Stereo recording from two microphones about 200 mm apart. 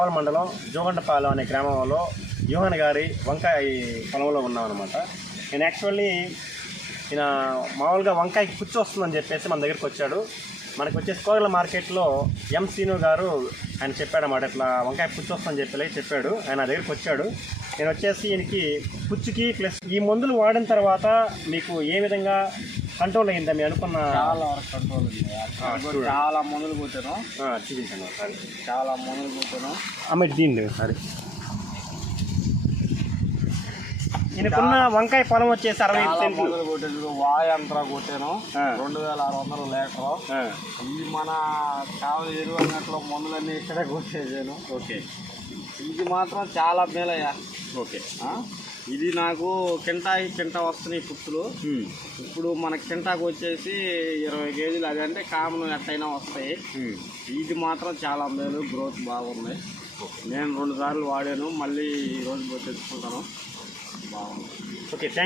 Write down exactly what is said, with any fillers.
మండలం జోగంటపాలెం అనే గ్రామంలో యోహన్ గారి వంకాయ పొలంలో ఉన్నాం అనమాట. నేను యాక్చువల్లీ ఈయన మామూలుగా వంకాయకి పుచ్చు వస్తుందని చెప్పేసి మన దగ్గరికి వచ్చాడు. మనకు వచ్చేసి కోగల మార్కెట్లో ఎం సీను గారు ఆయన చెప్పాడు అన్నమాట, ఇట్లా వంకాయ పుచ్చు వస్తుందని చెప్పి చెప్పాడు. ఆయన దగ్గరికి వచ్చాడు. నేను వచ్చేసి ఈయనకి పుచ్చుకి ప్లస్ ఈ మందులు వాడిన తర్వాత మీకు ఏ విధంగా కంట్రోల్ అయిందా మీరు అనుకున్న? చాలా వరకు కంట్రోల్ ఉంది. చాలా మందులు కూర్చాను, చూపించాను సార్, చాలా మందులు కూర్చాను. ఆమె దీన్ని సరే ఈయనకున్న వంకాయ పొలం వచ్చేసి అరవై మందులు కొట్టాను. వాయంత్రా కొట్టాను రెండు వేల ఆరు వందలు లీటర్. ఈ మన కావలి ఎరువు అన్నట్లో మందులన్నీ ఇక్కడే కొట్టేసాను. ఓకే, ఇది మాత్రం చాలా మేలయ్యా. ఓకే, ఇది నాకు కింటాకి కింటా వస్తున్నాయి పుచ్చులు. ఇప్పుడు మన కింటాకు వచ్చేసి ఇరవై కేజీలు, అది అంటే కామన్ ఎట్టయినా వస్తాయి. ఇది మాత్రం చాలా మేలు, గ్రోత్ బాగుంది. నేను రెండు సార్లు వాడాను, మళ్ళీ ఈరోజు తెచ్చుకుంటాను. బాగుంది. ఓకే.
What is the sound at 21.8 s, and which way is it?
Speech, 5° right (ahead or behind).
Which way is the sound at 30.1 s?
25° right (ahead or behind).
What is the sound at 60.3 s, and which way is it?
Speech, 5° left (ahead or behind).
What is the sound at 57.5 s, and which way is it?
Speech, 10° left (ahead or behind).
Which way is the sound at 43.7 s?
5° left (ahead or behind).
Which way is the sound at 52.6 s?
5° left (ahead or behind).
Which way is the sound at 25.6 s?
Centre (ahead or behind).